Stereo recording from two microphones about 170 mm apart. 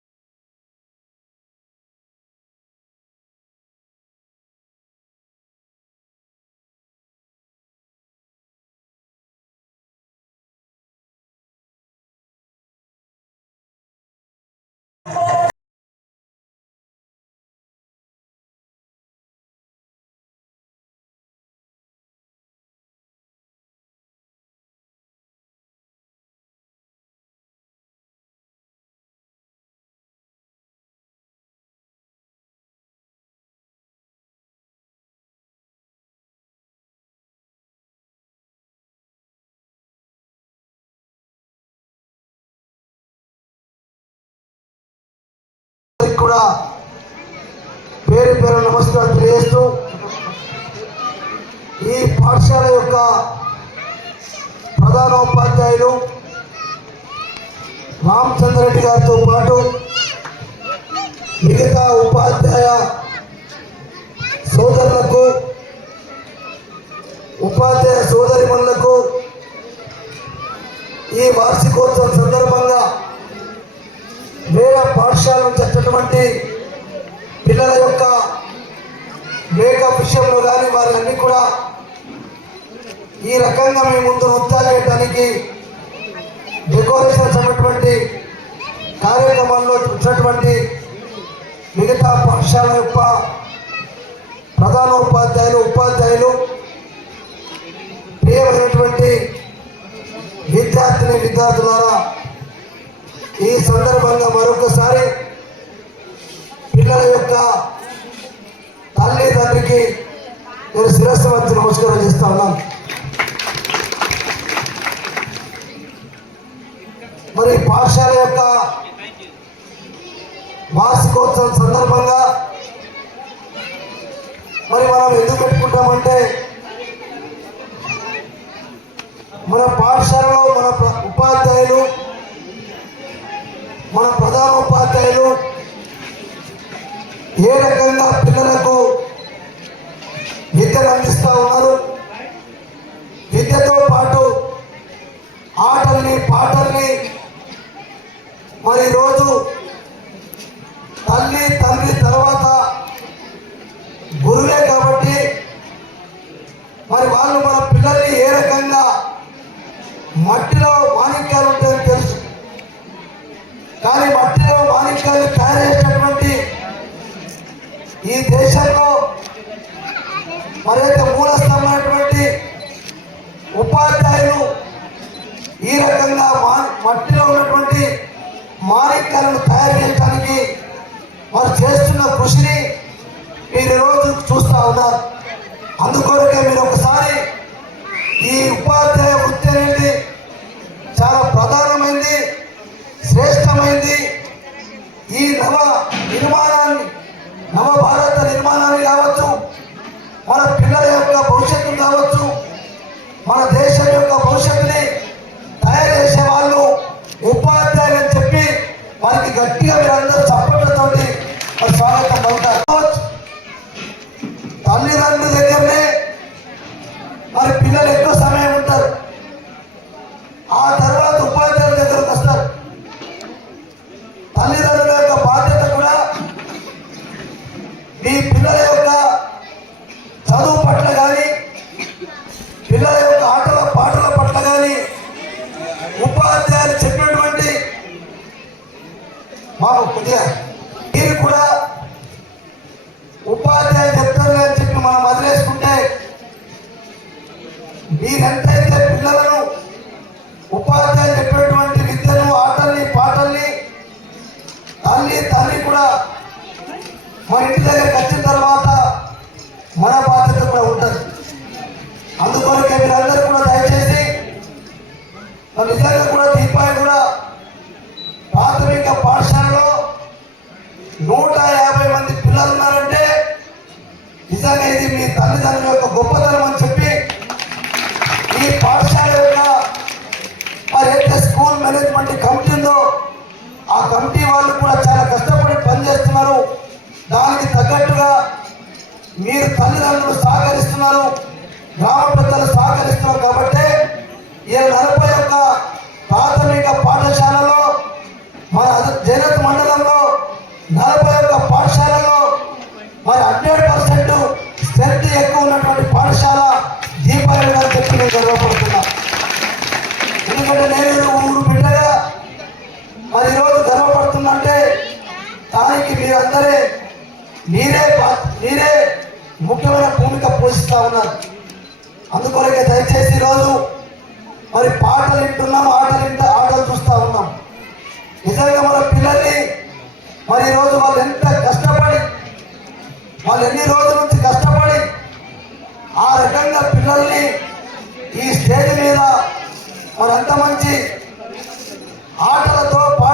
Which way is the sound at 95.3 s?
40° left (ahead or behind).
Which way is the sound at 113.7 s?
35° left (ahead or behind).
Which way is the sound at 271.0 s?
45° left (ahead or behind).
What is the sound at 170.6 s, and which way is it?
A man's voice, 40° left (ahead or behind).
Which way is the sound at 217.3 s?
40° left (ahead or behind).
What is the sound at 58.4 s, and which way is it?
Music, 25° left (ahead or behind).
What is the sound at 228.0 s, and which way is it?
Music, 45° left (ahead or behind).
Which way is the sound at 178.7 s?
40° left (ahead or behind).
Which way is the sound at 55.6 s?
45° left (ahead or behind).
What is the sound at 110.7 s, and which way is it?
Speech, 40° left (ahead or behind).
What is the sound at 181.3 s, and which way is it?
Music, 45° left (ahead or behind).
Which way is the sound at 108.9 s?
45° left (ahead or behind).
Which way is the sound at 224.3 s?
45° left (ahead or behind).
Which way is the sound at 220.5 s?
45° left (ahead or behind).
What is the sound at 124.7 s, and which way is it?
Music, 40° left (ahead or behind).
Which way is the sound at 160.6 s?
40° left (ahead or behind).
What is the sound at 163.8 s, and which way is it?
Music, 40° left (ahead or behind).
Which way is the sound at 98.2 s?
45° left (ahead or behind).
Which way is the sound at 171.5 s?
40° left (ahead or behind).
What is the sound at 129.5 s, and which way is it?
Speech, 45° left (ahead or behind).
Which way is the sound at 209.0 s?
40° left (ahead or behind).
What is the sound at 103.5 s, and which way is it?
Speech, 45° left (ahead or behind).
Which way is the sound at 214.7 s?
45° left (ahead or behind).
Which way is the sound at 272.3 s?
45° left (ahead or behind).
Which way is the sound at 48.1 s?
40° left (ahead or behind).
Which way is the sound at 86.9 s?
35° left (ahead or behind).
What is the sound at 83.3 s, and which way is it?
A man's voice, 45° left (ahead or behind).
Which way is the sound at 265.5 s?
45° left (ahead or behind).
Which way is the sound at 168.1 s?
40° left (ahead or behind).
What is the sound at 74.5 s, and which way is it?
Music, 45° left (ahead or behind).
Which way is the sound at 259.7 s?
45° left (ahead or behind).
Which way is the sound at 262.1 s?
45° left (ahead or behind).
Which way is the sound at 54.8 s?
35° left (ahead or behind).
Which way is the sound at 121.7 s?
40° left (ahead or behind).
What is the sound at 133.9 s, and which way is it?
Music, 40° left (ahead or behind).